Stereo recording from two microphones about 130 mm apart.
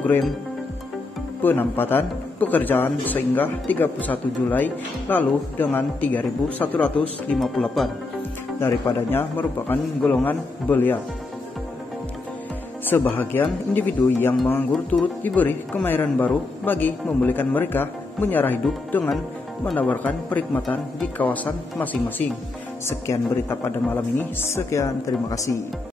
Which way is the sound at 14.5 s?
15° left (ahead or behind).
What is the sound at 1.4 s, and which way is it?
Speech, 15° left (ahead or behind).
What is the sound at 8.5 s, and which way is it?
Speech, 20° left (ahead or behind).